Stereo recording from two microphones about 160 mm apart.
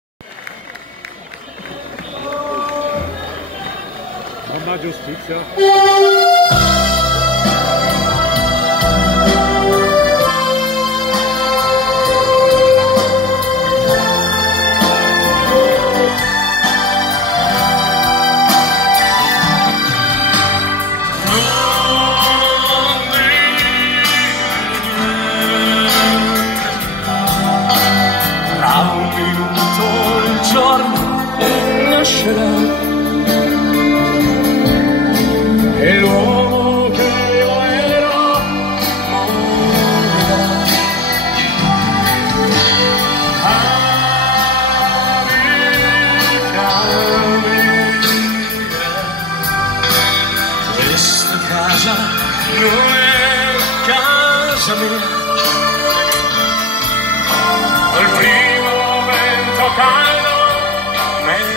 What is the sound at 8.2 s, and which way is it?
Music, 65° left (ahead or behind).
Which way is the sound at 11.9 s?
Centre (ahead or behind).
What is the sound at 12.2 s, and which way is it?
Music, 25° left (ahead or behind).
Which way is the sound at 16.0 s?
30° left (ahead or behind).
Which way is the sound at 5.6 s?
30° left (ahead or behind).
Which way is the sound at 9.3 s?
30° left (ahead or behind).